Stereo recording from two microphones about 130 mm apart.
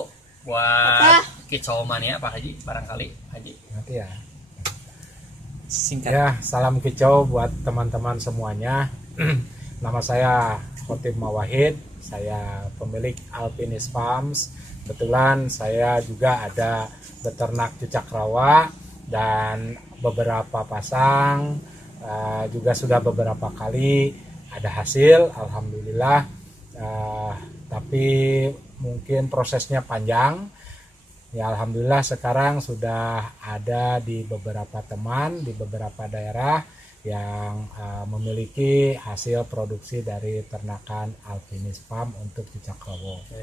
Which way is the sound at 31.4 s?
10° right (ahead or behind).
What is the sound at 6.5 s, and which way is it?
Speech, 15° right (ahead or behind).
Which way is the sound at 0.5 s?
20° left (ahead or behind).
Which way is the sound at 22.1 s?
10° right (ahead or behind).